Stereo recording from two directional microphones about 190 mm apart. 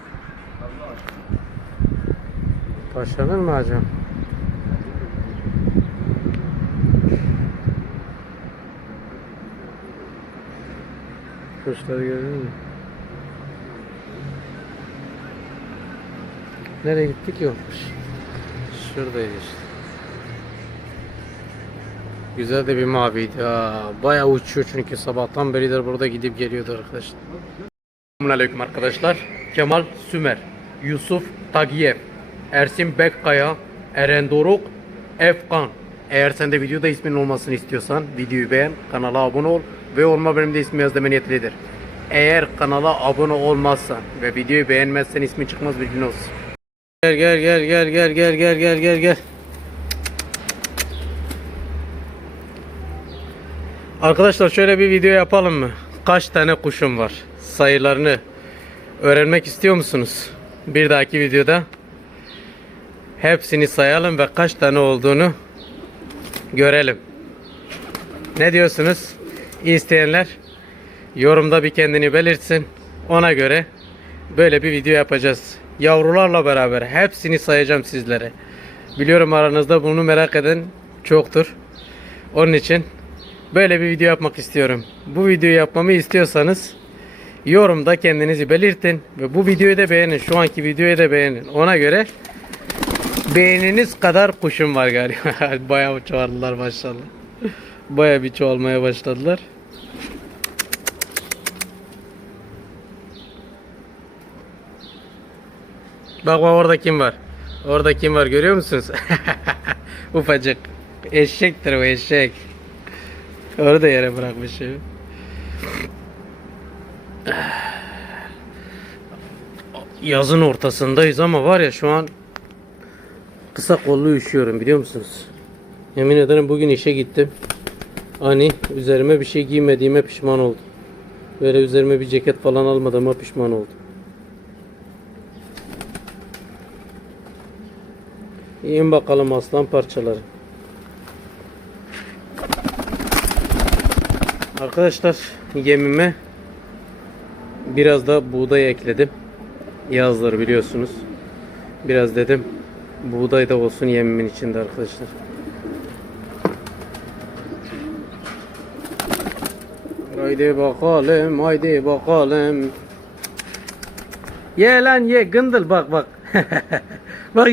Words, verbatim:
Taşlanır mı acaba? Kuşları görüyor musun? Nereye gittik yokmuş. Şuradayız işte. Güzel de bir maviydi ha. Bayağı uçuyor çünkü sabahtan beridir burada gidip geliyordu arkadaşlar. Selamünaleyküm arkadaşlar. Kemal Sümer, Yusuf Tagiyev, Ersin Bekkaya, Eren Doruk, Efkan. Eğer sen de videoda ismin olmasını istiyorsan videoyu beğen, kanala abone ol ve olma benim de ismi yaz deme niyetlidir. Eğer kanala abone olmazsan ve videoyu beğenmezsen ismin çıkmaz, bilgin olsun. Gel gel gel gel gel gel gel gel gel gel. Arkadaşlar şöyle bir video yapalım mı? Kaç tane kuşum var? Sayılarını öğrenmek istiyor musunuz? Bir dahaki videoda hepsini sayalım ve kaç tane olduğunu görelim. Ne diyorsunuz? İsteyenler yorumda bir kendini belirtsin. Ona göre böyle bir video yapacağız. Yavrularla beraber hepsini sayacağım sizlere. Biliyorum aranızda bunu merak eden çoktur. Onun için böyle bir video yapmak istiyorum. Bu videoyu yapmamı istiyorsanız yorumda kendinizi belirtin ve bu videoyu da beğenin. Şu anki videoyu da beğenin. Ona göre beğeniniz kadar kuşum var galiba. Bayağı çoğaldılar maşallah. Bayağı bir çoğalmaya başladılar. Bak bak orada kim var? Orada kim var görüyor musunuz? Ufacık. Eşektir o, eşek. Orada yere bırakmışım. Yazın ortasındayız ama var ya şu an kısa kollu üşüyorum biliyor musunuz? Yemin ederim bugün işe gittim. Hani üzerime bir şey giymediğime pişman oldum. Böyle üzerime bir ceket falan almadığıma pişman oldum. İyin bakalım aslan parçaları. Arkadaşlar yemime biraz da buğday ekledim. Yazları biliyorsunuz. Biraz dedim buğday da olsun yemimin içinde arkadaşlar. Haydi bakalım, haydi bakalım. Ye lan ye, gındıl bak bak. Bak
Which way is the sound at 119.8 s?
5° left (ahead or behind).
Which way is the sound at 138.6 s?
15° right (ahead or behind).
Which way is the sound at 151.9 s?
5° right (ahead or behind).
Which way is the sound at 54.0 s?
10° left (ahead or behind).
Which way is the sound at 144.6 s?
10° right (ahead or behind).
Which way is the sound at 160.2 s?
10° right (ahead or behind).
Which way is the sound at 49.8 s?
5° left (ahead or behind).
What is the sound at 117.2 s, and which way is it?
Gasp, 5° left (ahead or behind).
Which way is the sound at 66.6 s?
5° left (ahead or behind).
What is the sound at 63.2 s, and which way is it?
A man's voice, 5° left (ahead or behind).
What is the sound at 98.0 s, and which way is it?
Speech, 5° left (ahead or behind).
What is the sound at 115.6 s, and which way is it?
Mechanisms, centre (ahead or behind).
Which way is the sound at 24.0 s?
Centre (ahead or behind).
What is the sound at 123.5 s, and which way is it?
Speech, 15° right (ahead or behind).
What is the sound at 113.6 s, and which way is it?
A man's voice, 15° left (ahead or behind).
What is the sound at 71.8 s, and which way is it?
A man's voice, 5° left (ahead or behind).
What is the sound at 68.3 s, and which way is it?
A man's voice, 15° left (ahead or behind).